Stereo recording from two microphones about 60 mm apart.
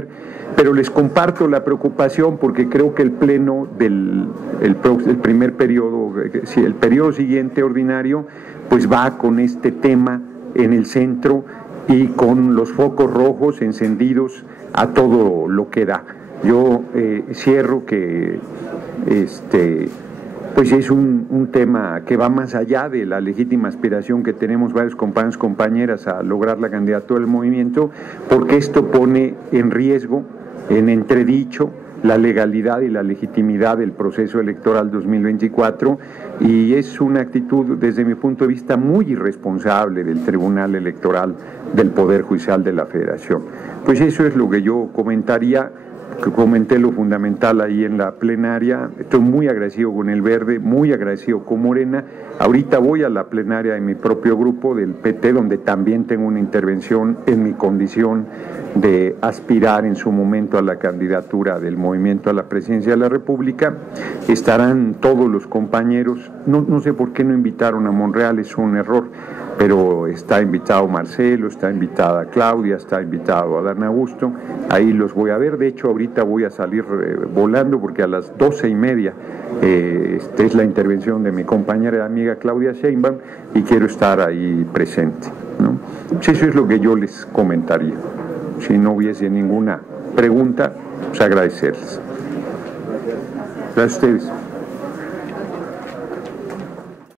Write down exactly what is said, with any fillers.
Pero les comparto la preocupación porque creo que el pleno del el, el primer periodo, el periodo siguiente ordinario, pues va con este tema en el centro y con los focos rojos encendidos a todo lo que da. Yo eh, cierro que este pues es un, un tema que va más allá de la legítima aspiración que tenemos varios compañeros y compañeras a lograr la candidatura del movimiento, porque esto pone en riesgo, en entredicho, la legalidad y la legitimidad del proceso electoral dos mil veinticuatro, y es una actitud, desde mi punto de vista, muy irresponsable del Tribunal Electoral del Poder Judicial de la Federación. Pues eso es lo que yo comentaría. Que comenté lo fundamental ahí en la plenaria. Estoy muy agradecido con el Verde, muy agradecido con Morena. Ahorita voy a la plenaria de mi propio grupo del P T, donde también tengo una intervención en mi condición de aspirar en su momento a la candidatura del movimiento a la presidencia de la República. Estarán todos los compañeros. No, no sé por qué no invitaron a Monreal, es un error, pero está invitado Marcelo, está invitada Claudia, está invitado Adán Augusto. Ahí los voy a ver. De hecho, ahorita voy a salir eh, volando porque a las doce y media eh, esta es la intervención de mi compañera y amiga Claudia Sheinbaum y quiero estar ahí presente, ¿no? Eso es lo que yo les comentaría. Si no hubiese ninguna pregunta, pues agradecerles. Gracias a ustedes.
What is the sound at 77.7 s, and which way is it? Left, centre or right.
Speech, right.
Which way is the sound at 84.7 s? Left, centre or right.
Centre.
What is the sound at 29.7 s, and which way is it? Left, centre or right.
Speech, right.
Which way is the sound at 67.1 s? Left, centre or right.
Right.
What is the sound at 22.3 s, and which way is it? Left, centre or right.
Speech, right.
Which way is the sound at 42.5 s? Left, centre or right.
Right.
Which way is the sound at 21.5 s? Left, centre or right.
Right.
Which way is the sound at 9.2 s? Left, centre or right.
Right.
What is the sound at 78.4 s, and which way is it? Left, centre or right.
Speech, centre.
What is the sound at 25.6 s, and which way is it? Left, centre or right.
Speech, right.